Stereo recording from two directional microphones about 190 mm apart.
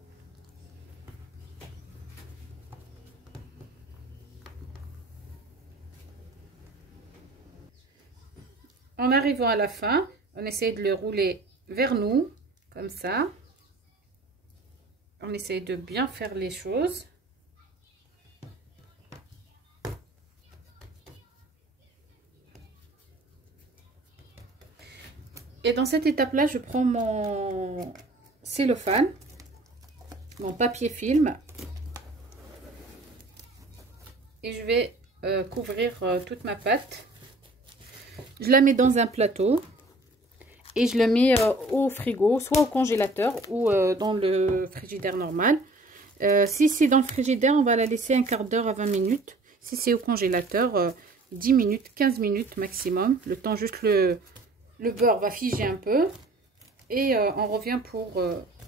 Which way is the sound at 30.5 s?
35° right (ahead or behind).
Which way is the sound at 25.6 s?
60° right (ahead or behind).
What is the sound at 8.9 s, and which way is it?
A woman's voice, 55° right (ahead or behind).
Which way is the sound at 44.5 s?
50° right (ahead or behind).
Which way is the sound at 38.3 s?
50° right (ahead or behind).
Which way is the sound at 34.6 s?
65° right (ahead or behind).